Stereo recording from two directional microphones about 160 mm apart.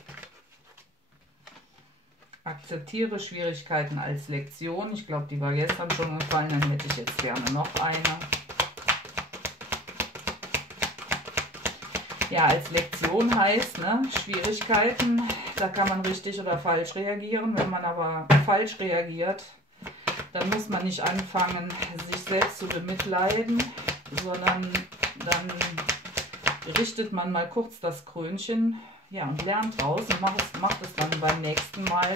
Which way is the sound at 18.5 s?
35° right (ahead or behind).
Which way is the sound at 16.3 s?
30° right (ahead or behind).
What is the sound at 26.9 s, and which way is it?
Speech, 35° right (ahead or behind).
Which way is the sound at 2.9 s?
35° right (ahead or behind).